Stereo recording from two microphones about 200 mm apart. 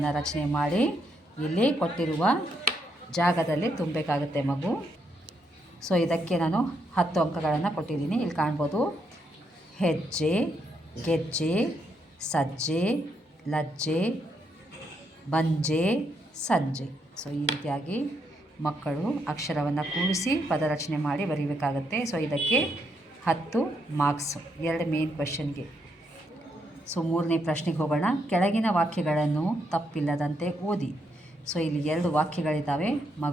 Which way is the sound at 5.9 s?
5° left (ahead or behind).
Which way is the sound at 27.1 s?
5° left (ahead or behind).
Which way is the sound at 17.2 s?
5° left (ahead or behind).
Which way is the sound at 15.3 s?
5° left (ahead or behind).